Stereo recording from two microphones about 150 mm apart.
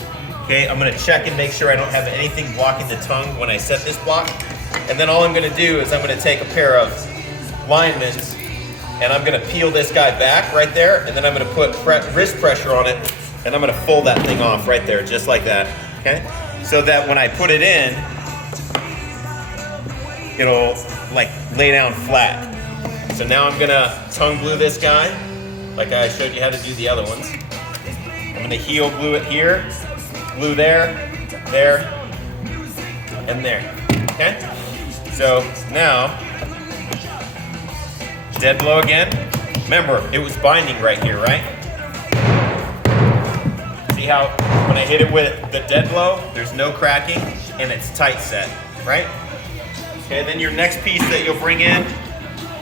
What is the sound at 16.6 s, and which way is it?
A man's voice, 90° left.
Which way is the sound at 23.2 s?
55° left (ahead or behind).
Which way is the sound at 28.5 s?
45° left (ahead or behind).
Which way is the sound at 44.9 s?
55° left (ahead or behind).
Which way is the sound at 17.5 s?
70° left (ahead or behind).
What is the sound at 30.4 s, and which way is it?
Music, 40° left (ahead or behind).